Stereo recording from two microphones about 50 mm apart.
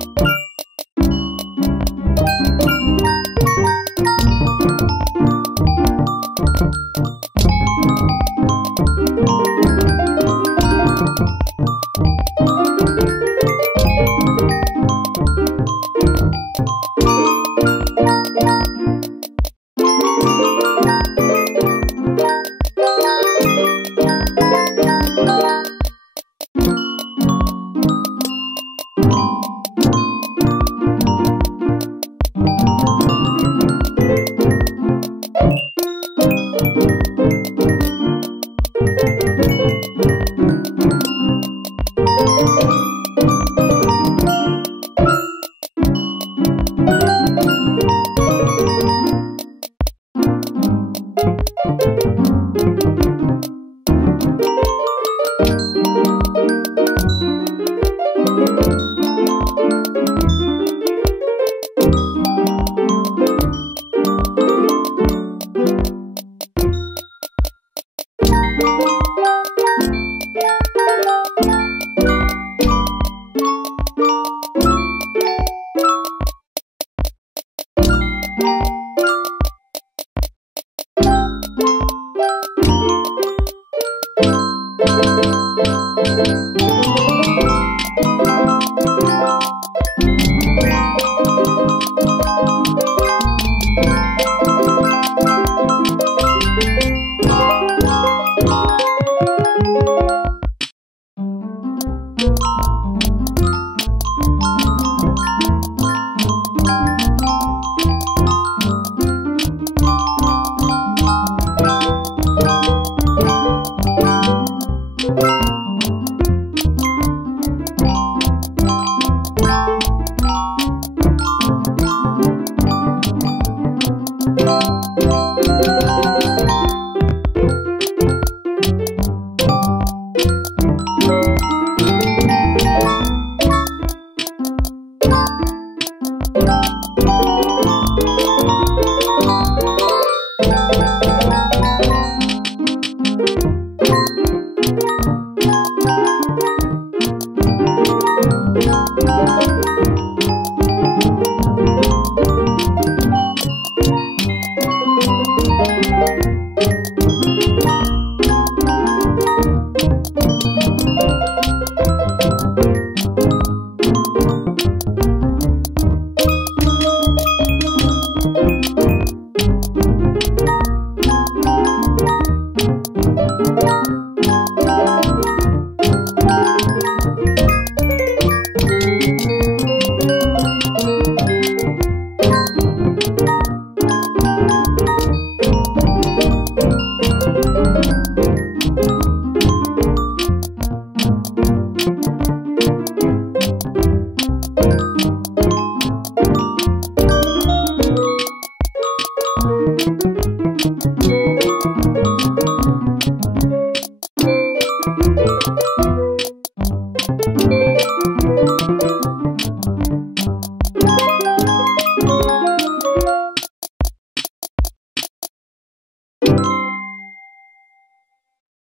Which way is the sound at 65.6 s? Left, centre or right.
Centre.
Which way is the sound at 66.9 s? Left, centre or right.
Centre.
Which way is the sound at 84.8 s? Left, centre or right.
Centre.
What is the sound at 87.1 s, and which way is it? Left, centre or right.
Music, left.